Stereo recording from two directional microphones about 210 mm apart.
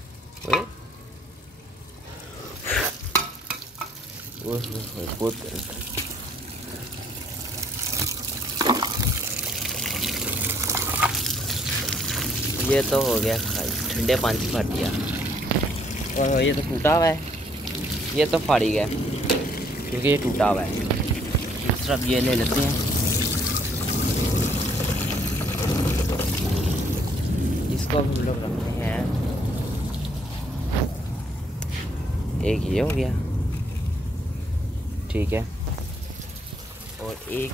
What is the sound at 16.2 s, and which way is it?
Speech, 35° left (ahead or behind).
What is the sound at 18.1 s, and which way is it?
Speech, centre (ahead or behind).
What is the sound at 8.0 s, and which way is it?
Water, 15° right (ahead or behind).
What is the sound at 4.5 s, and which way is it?
Speech, 15° right (ahead or behind).